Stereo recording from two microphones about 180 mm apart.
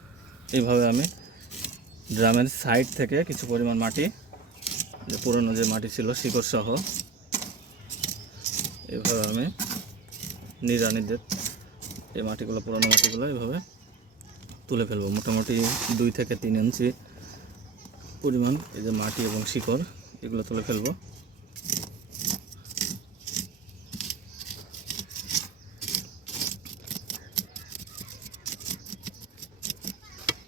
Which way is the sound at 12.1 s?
65° right (ahead or behind).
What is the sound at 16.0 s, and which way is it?
Speech, 60° right (ahead or behind).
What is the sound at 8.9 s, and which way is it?
Speech, 60° right (ahead or behind).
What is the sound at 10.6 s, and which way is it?
Speech, 65° right (ahead or behind).